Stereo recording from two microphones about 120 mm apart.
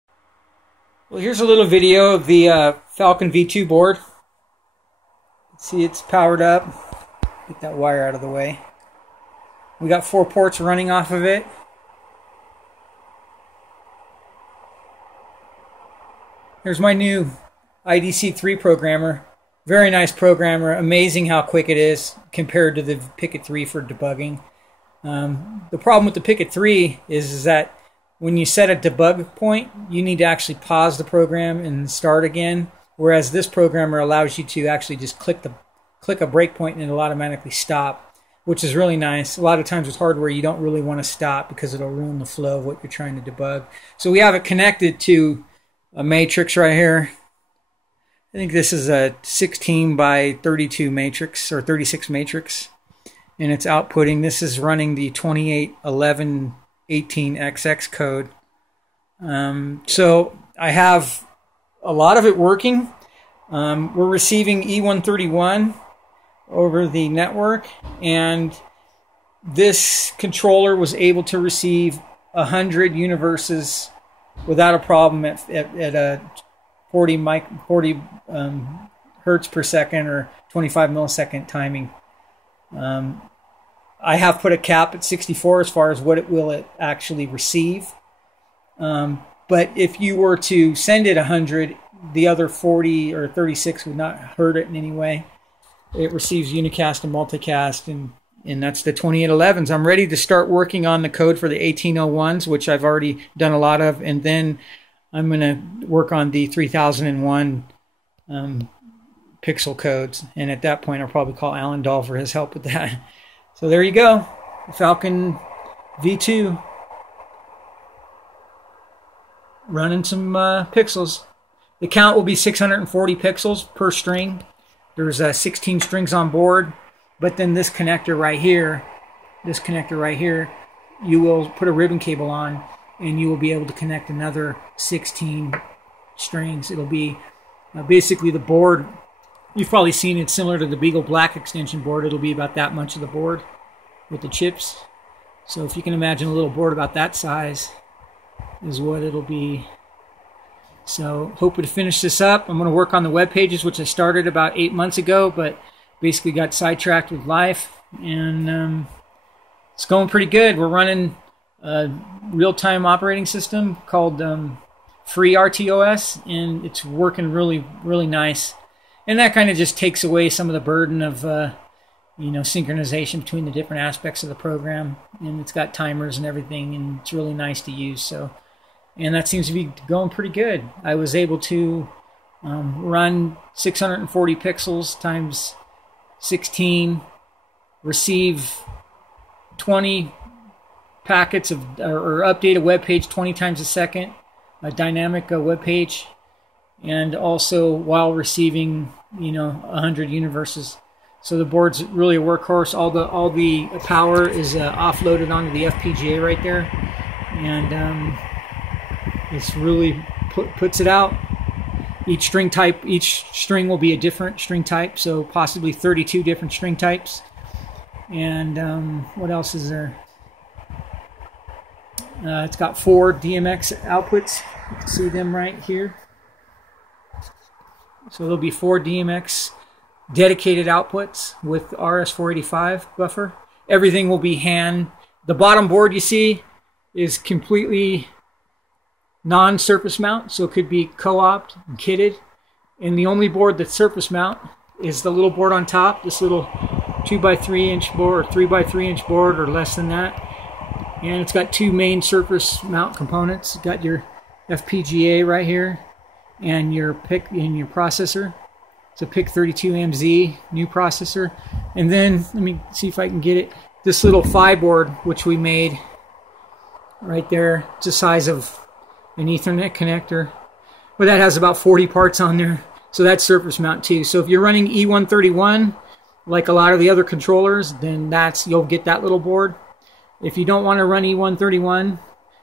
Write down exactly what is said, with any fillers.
Well, here's a little video of the uh, Falcon V two board. See, it's powered up. Get that wire out of the way. We got four ports running off of it. Here's my new I D C three programmer. Very nice programmer. Amazing how quick it is compared to the Picket three for debugging. Um, the problem with the Picket three is, is that when you set a debug point, you need to actually pause the program and start again. Whereas this programmer allows you to actually just click the click a breakpoint and it'll automatically stop, which is really nice. A lot of times with hardware, you don't really want to stop because it'll ruin the flow of what you're trying to debug. So we have it connected to a matrix right here. I think this is a sixteen by thirty-two matrix or thirty-six matrix, and it's outputting. This is running the twenty-eight eleven eighteen X X code. Um, so I have a lot of it working. Um, we're receiving E one thirty-one over the network, and this controller was able to receive one hundred universes without a problem at, at, at a forty, mic, forty um, hertz per second or twenty-five millisecond timing. Um, I have put a cap at sixty-four as far as what it will it actually receive. Um, but if you were to send it one hundred, the other forty or thirty-six would not hurt it in any way. It receives unicast and multicast, and, and that's the twenty-eight elevens. I'm ready to start working on the code for the eighteen oh ones, which I've already done a lot of, and then I'm going to work on the three thousand one um, pixel codes. And at that point, I'll probably call Alan Dahl for his help with that. So there you go, the Falcon V two, running some uh, pixels. The count will be six hundred forty pixels per string. There's uh, sixteen strings on board, but then this connector right here, this connector right here, you will put a ribbon cable on, and you will be able to connect another sixteen strings. It'll be uh, basically the board. You've probably seen it similar to the Beagle Black extension board. It'll be about that much of the board with the chips. So if you can imagine a little board about that size is what it'll be. So hoping to finish this up. I'm going to work on the web pages, which I started about eight months ago, but basically got sidetracked with life. And um, it's going pretty good. We're running a real-time operating system called um, FreeRTOS, and it's working really, really nice. And that kind of just takes away some of the burden of, uh, you know, synchronization between the different aspects of the program. And it's got timers and everything, and it's really nice to use. So, and that seems to be going pretty good. I was able to um, run six hundred forty pixels times sixteen, receive twenty packets of, or update a web page twenty times a second, a dynamic uh, web page. And also while receiving, you know, one hundred universes. So the board's really a workhorse. All the all the power is uh, offloaded onto the F P G A right there, and um, it's really put, puts it out. Each string type, each string will be a different string type, so possibly thirty-two different string types. And um, what else is there? Uh, it's got four D M X outputs. You can see them right here. So there'll be four D M X dedicated outputs with R S four eighty-five buffer. Everything will be hand. The bottom board you see is completely non-surface mount, so it could be co-opt and kitted. And the only board that's surface mount is the little board on top, this little two by three inch board, or three by three inch board, or less than that. And it's got two main surface mount components. It's got your F P G A right here, and your P I C and your processor. It's a P I C thirty-two M Z new processor. And then let me see if I can get it. This little Phi board, which we made right there, it's the size of an Ethernet connector, but that has about forty parts on there. So that's surface mount too. So if you're running E one thirty-one, like a lot of the other controllers, then that's you'll get that little board. If you don't want to run E one thirty-one,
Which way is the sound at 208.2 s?
70° left (ahead or behind).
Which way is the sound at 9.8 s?
Centre (ahead or behind).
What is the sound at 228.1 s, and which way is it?
Speech, centre (ahead or behind).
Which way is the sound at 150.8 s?
10° right (ahead or behind).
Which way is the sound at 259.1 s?
20° right (ahead or behind).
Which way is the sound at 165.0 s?
Centre (ahead or behind).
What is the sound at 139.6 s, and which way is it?
Speech, centre (ahead or behind).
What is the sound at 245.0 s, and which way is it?
Speech, 10° right (ahead or behind).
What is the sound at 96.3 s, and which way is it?
Speech, 5° right (ahead or behind).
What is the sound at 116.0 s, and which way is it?
Speech, 5° right (ahead or behind).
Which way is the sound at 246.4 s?
35° left (ahead or behind).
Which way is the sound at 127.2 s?
20° left (ahead or behind).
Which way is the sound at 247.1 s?
15° right (ahead or behind).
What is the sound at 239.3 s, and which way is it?
Speech, centre (ahead or behind).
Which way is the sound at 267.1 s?
20° right (ahead or behind).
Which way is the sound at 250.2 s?
40° left (ahead or behind).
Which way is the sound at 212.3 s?
15° right (ahead or behind).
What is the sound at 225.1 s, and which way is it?
Speech, 25° left (ahead or behind).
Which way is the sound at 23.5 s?
Centre (ahead or behind).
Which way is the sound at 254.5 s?
20° right (ahead or behind).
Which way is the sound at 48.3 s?
Centre (ahead or behind).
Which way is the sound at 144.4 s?
5° right (ahead or behind).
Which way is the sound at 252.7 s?
25° right (ahead or behind).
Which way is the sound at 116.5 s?
55° left (ahead or behind).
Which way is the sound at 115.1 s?
60° left (ahead or behind).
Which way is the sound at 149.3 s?
45° left (ahead or behind).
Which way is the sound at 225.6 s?
35° left (ahead or behind).